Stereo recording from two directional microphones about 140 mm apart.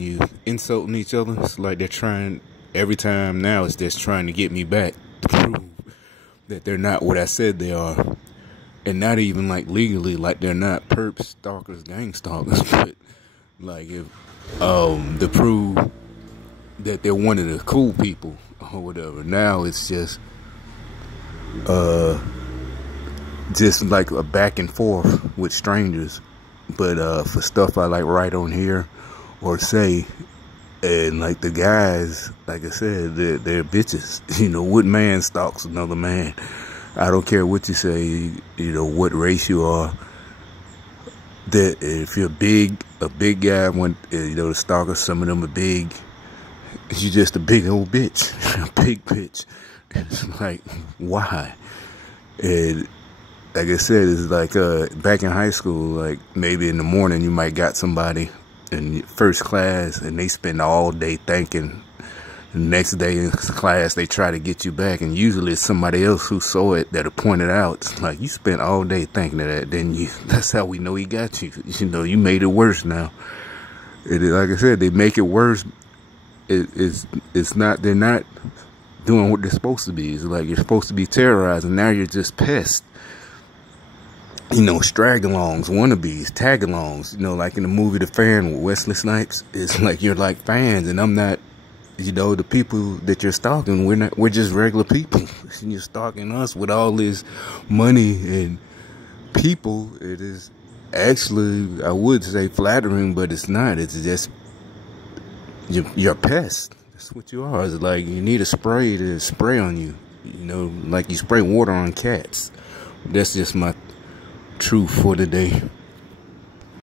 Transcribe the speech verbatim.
You insulting each other. It's like they're trying every time now. It's just trying to get me back to prove that they're not what I said they are, and not even like legally, like they're not perps, stalkers, gang stalkers, but like if um to prove that they're one of the cool people or whatever. Now it's just uh just like a back and forth with strangers, but uh for stuff I like write on here or say, and like the guys, like I said, they're, they're bitches. You know, what man stalks another man? I don't care what you say, you know, what race you are. That if you're big, a big guy, when you know the stalkers, some of them are big. You just a big old bitch, a big bitch. And it's like, why? And like I said, it's like uh, back in high school, like maybe in the morning you might got somebody in first class and they spend all day thinking. The next day in class they try to get you back, and usually it's somebody else who saw it that'll point it out. It's like, you spent all day thinking of that, didn't you? That's how we know he got you. You know, you made it worse now. It, like I said, they make it worse. It, it's it's not. They're not doing what they're supposed to be. It's like you're supposed to be terrorizing. Now you're just pests. You know, strag-alongs, wannabes, tag-alongs. You know, like in the movie The Fan with Wesley Snipes. It's like you're like fans, and I'm not. You know, the people that you're stalking, we're not. We're just regular people. And you're stalking us with all this money and people. It is actually, I would say, flattering, but it's not. It's just you're, you're a pest. That's what you are. It's like you need a spray to spray on you. You know, like you spray water on cats. That's just my truth for today.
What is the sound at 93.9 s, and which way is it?
Speech, 25° left (ahead or behind).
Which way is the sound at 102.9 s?
45° left (ahead or behind).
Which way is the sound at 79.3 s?
15° left (ahead or behind).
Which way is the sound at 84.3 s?
25° left (ahead or behind).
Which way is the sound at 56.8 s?
45° left (ahead or behind).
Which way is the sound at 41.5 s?
20° left (ahead or behind).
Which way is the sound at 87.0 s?
25° left (ahead or behind).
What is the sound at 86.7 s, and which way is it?
Speech, 50° left (ahead or behind).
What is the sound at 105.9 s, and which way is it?
Speech, 25° left (ahead or behind).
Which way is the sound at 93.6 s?
45° left (ahead or behind).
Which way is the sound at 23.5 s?
25° left (ahead or behind).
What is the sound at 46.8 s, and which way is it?
Speech, 30° left (ahead or behind).